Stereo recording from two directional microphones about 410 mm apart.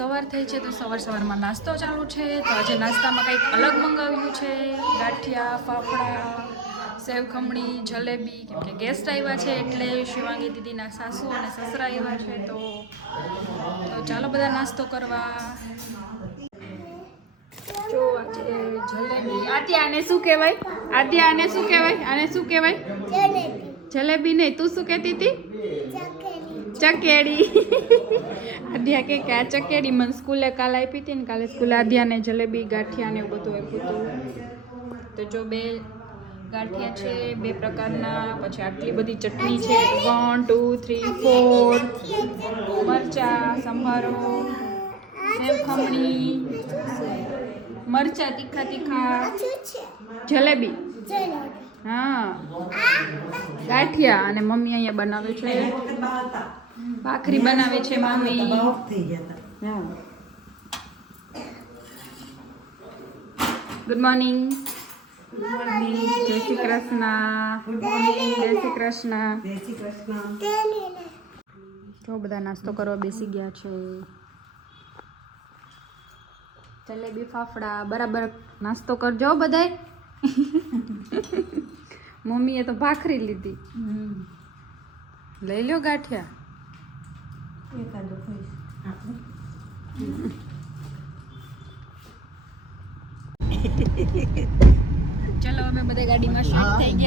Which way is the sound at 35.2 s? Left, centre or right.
Centre.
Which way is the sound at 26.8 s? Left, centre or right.
Centre.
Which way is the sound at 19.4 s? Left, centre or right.
Centre.